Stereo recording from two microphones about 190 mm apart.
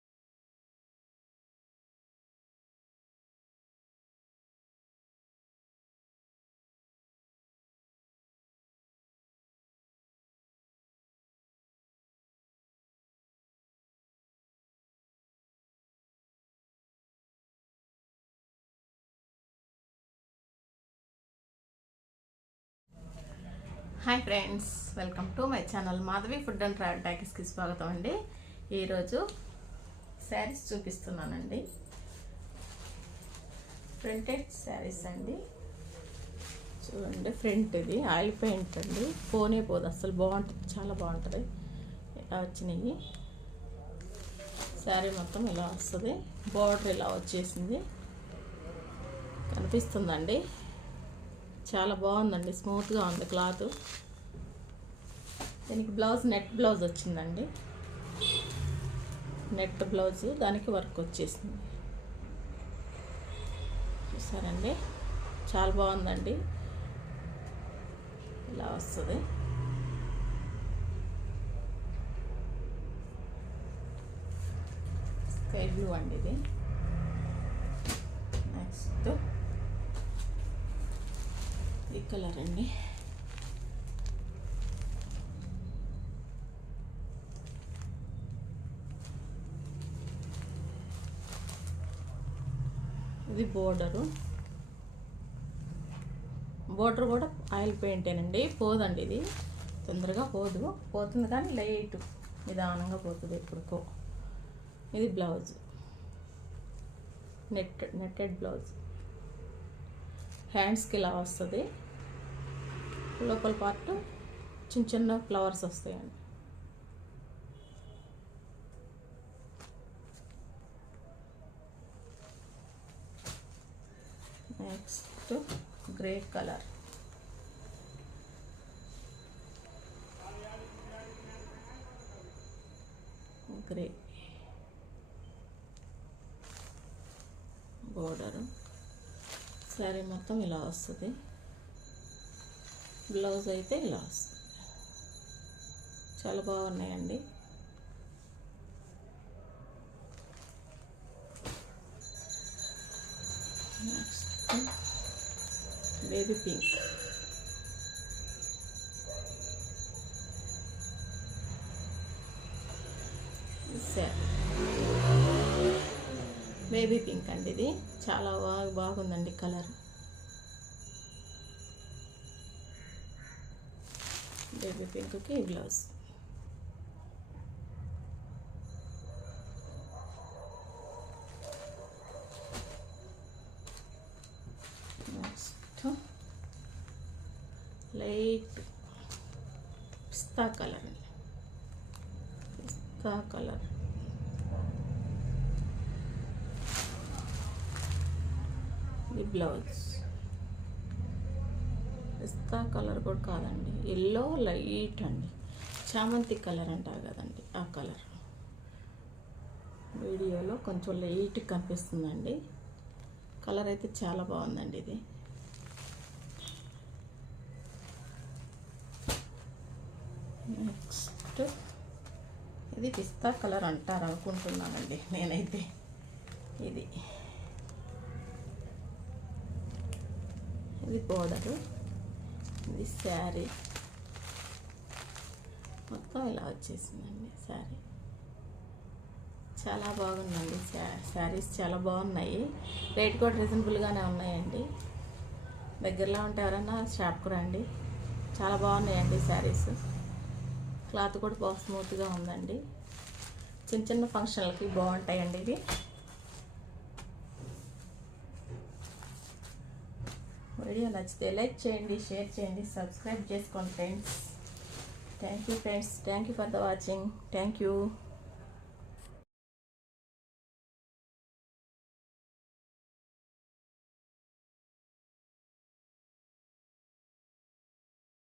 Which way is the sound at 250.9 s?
20° right (ahead or behind).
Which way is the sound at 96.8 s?
30° right (ahead or behind).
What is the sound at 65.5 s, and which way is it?
Speech, 30° right (ahead or behind).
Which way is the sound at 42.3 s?
25° right (ahead or behind).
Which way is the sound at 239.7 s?
25° right (ahead or behind).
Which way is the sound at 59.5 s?
25° right (ahead or behind).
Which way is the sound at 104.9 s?
25° right (ahead or behind).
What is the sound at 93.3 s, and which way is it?
A woman's voice, 30° right (ahead or behind).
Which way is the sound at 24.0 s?
5° right (ahead or behind).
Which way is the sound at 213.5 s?
25° right (ahead or behind).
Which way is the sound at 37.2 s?
25° right (ahead or behind).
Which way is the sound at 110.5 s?
25° right (ahead or behind).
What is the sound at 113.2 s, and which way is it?
A woman's voice, 25° right (ahead or behind).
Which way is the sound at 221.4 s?
25° right (ahead or behind).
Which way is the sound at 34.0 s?
15° right (ahead or behind).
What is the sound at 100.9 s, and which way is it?
A woman's voice, 15° right (ahead or behind).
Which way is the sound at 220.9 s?
25° right (ahead or behind).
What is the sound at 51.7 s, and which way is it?
Speech, 30° right (ahead or behind).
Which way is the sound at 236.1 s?
20° right (ahead or behind).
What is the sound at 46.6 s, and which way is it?
Speech, 25° right (ahead or behind).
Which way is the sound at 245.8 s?
20° right (ahead or behind).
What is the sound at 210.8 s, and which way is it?
Speech, 20° right (ahead or behind).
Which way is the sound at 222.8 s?
20° right (ahead or behind).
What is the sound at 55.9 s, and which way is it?
Speech, 20° right (ahead or behind).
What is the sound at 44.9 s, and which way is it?
Speech, 30° right (ahead or behind).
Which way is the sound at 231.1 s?
Centre (ahead or behind).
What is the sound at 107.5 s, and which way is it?
A woman's voice, 25° right (ahead or behind).